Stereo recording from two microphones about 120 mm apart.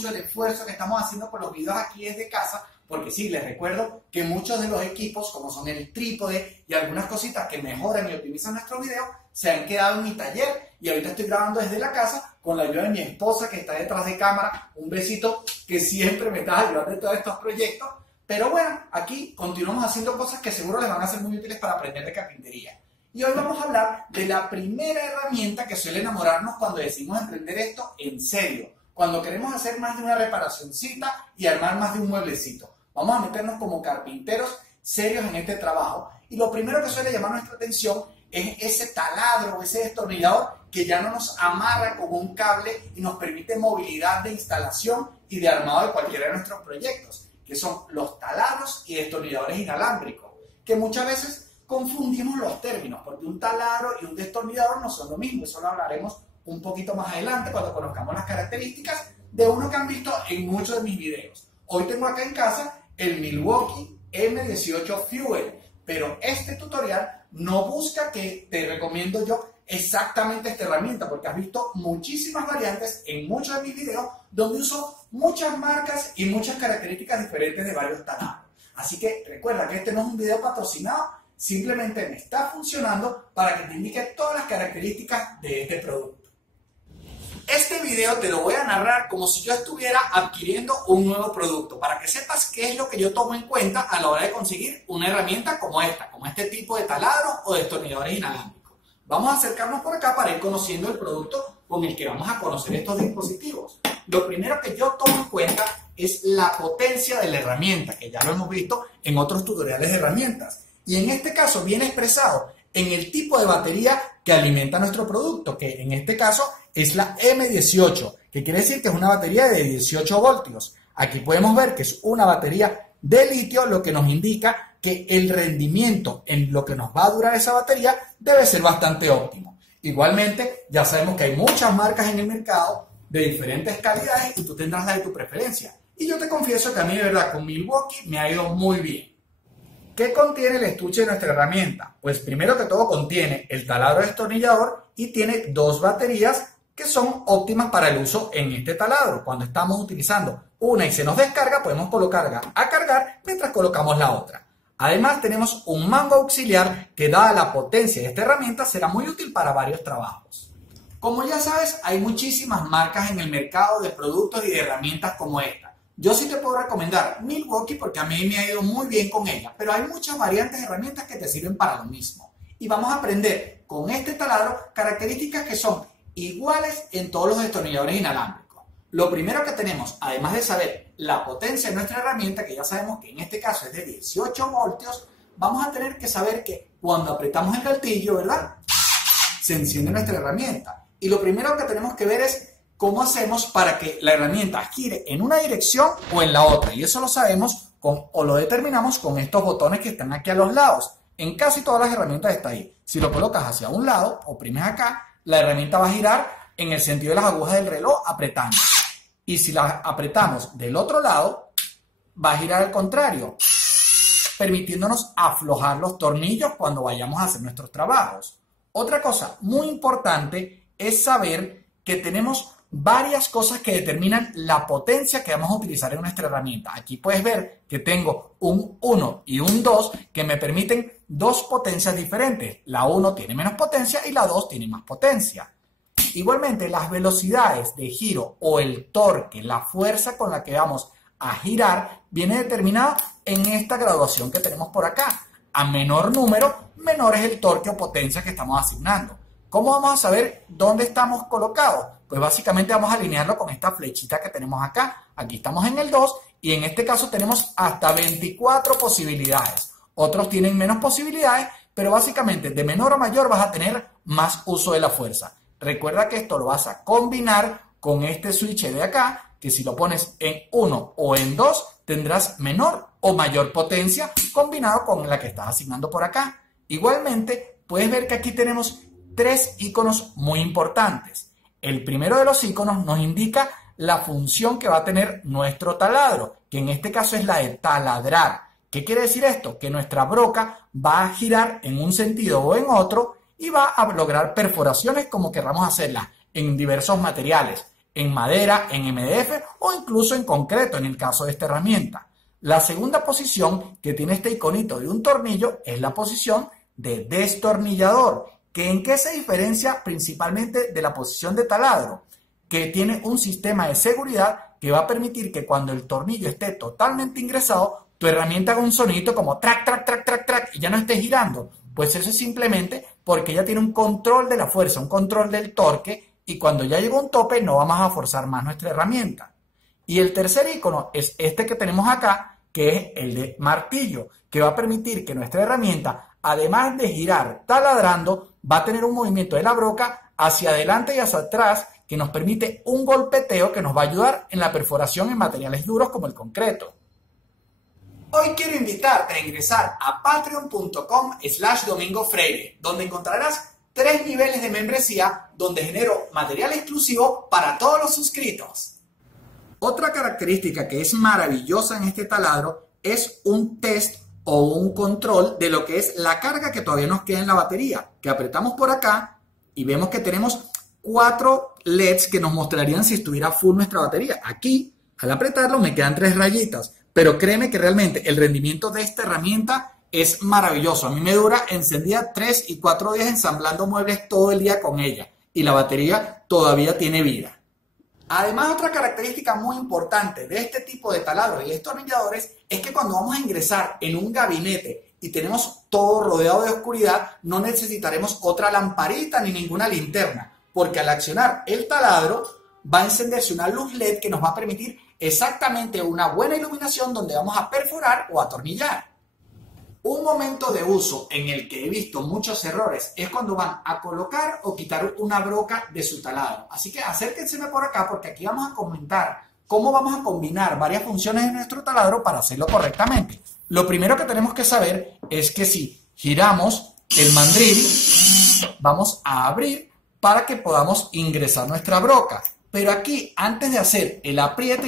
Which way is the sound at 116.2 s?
35° left (ahead or behind).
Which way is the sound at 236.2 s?
25° left (ahead or behind).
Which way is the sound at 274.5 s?
20° left (ahead or behind).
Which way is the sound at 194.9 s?
5° left (ahead or behind).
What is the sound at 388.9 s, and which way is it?
Speech, centre (ahead or behind).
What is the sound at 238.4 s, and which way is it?
A woman's voice, 15° left (ahead or behind).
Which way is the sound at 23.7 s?
10° left (ahead or behind).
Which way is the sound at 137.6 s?
5° left (ahead or behind).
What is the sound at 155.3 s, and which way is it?
Speech, centre (ahead or behind).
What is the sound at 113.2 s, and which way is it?
Speech, 35° left (ahead or behind).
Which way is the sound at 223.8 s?
15° left (ahead or behind).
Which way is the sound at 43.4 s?
Centre (ahead or behind).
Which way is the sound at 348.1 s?
Centre (ahead or behind).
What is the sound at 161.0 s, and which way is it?
A woman's voice, centre (ahead or behind).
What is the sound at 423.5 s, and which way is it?
Speech, centre (ahead or behind).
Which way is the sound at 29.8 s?
Centre (ahead or behind).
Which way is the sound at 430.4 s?
30° left (ahead or behind).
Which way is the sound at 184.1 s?
5° left (ahead or behind).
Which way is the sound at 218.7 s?
15° left (ahead or behind).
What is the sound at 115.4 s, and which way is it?
Speech, 50° left (ahead or behind).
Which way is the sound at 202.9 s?
35° left (ahead or behind).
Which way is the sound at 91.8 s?
Centre (ahead or behind).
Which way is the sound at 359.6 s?
Centre (ahead or behind).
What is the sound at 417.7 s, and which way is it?
Speech, centre (ahead or behind).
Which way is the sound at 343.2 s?
15° left (ahead or behind).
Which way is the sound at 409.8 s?
Centre (ahead or behind).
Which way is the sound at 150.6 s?
5° left (ahead or behind).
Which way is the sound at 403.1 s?
Centre (ahead or behind).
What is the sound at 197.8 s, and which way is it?
Speech, 20° left (ahead or behind).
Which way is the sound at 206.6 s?
15° left (ahead or behind).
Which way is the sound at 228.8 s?
15° left (ahead or behind).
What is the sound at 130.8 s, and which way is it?
Speech, 30° left (ahead or behind).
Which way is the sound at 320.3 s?
15° left (ahead or behind).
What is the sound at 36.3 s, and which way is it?
Speech, centre (ahead or behind).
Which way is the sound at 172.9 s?
5° left (ahead or behind).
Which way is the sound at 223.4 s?
5° left (ahead or behind).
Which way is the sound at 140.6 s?
15° left (ahead or behind).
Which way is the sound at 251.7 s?
20° left (ahead or behind).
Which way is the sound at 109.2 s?
15° left (ahead or behind).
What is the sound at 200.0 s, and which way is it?
Speech, 15° left (ahead or behind).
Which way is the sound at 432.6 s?
Centre (ahead or behind).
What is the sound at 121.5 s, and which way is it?
Speech, 30° left (ahead or behind).